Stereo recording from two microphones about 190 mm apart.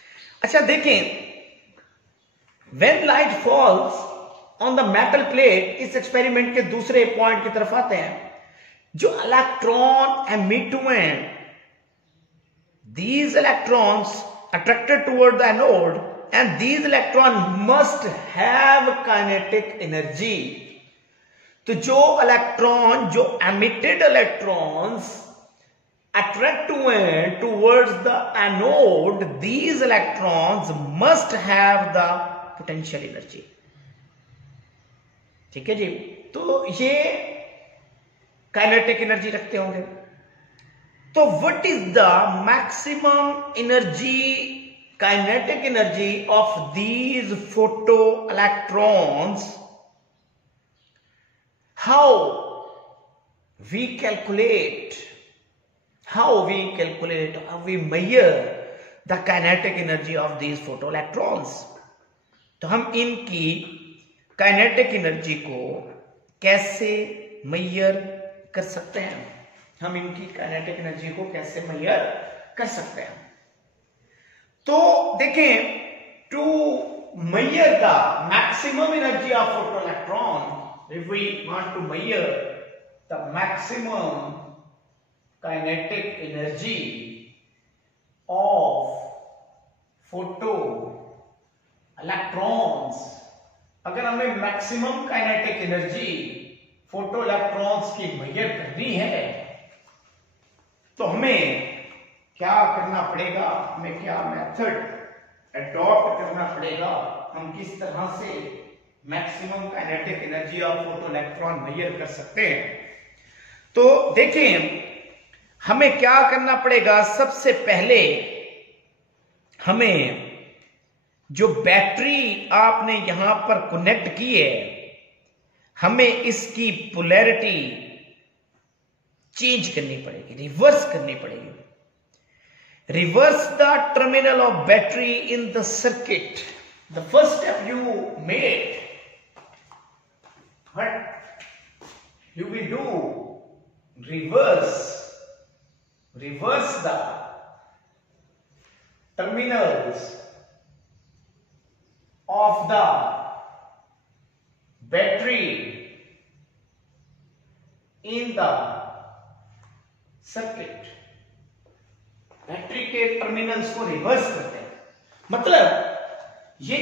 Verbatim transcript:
अच्छा देखें, when light falls on the metal plate, इस एक्सपेरिमेंट के दूसरे पॉइंट की तरफ आते हैं। जो इलेक्ट्रॉन एमिट हुए हैं, these electrons attracted toward the anode and these electrons must have kinetic energy। तो जो इलेक्ट्रॉन, जो emitted electrons attract towards the anode, these electrons must have the potential energy। ठीक है जी, तो ये काइनेटिक एनर्जी रखते होंगे। तो what is the maximum energy, kinetic energy of these photo electrons? How we calculate, how we calculate, how we measure the kinetic energy of these photo electrons? तो हम इनकी काइनेटिक एनर्जी को कैसे major कर सकते हैं? हम इनकी काइनेटिक एनर्जी को कैसे मेजर कर सकते हैं? तो देखें, to measure the maximum energy of photo electron, if we want to measure the maximum kinetic energy of photo electrons, अगर हमें maximum kinetic energy photo electrons की मेजर करनी है तो हमें क्या करना पड़ेगा? हमें क्या मेथड अडॉप्ट करना पड़ेगा? हम किस तरह से maximum kinetic energy of photo electron major कर सकते हैं? तो देखें, हमें क्या करना पड़ेगा? सबसे पहले हमें जो बैटरी आपने यहां पर कनेक्ट की है, हमें इसकी पोलैरिटी चेंज करनी पड़ेगी, रिवर्स करनी पड़ेगी। Reverse the terminal of battery in the circuit. The first step you made, what you will do, reverse reverse the terminals of the battery in the circuit। Battery के terminals को reverse करते हैं। मतलब ये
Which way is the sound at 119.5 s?
55° right (ahead or behind).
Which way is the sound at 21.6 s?
55° right (ahead or behind).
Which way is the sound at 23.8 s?
55° right (ahead or behind).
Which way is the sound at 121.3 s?
55° right (ahead or behind).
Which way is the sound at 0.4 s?
55° right (ahead or behind).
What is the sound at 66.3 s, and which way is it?
A man's voice, 55° right (ahead or behind).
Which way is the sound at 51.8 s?
55° right (ahead or behind).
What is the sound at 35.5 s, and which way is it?
Speech, 55° right (ahead or behind).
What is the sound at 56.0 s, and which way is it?
A man's voice, 60° right (ahead or behind).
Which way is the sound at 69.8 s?
65° right (ahead or behind).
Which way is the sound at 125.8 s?
55° right (ahead or behind).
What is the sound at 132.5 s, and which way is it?
A man's voice, 55° right (ahead or behind).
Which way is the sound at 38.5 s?
55° right (ahead or behind).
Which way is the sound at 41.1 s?
55° right (ahead or behind).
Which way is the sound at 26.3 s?
55° right (ahead or behind).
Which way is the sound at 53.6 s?
55° right (ahead or behind).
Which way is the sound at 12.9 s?
55° right (ahead or behind).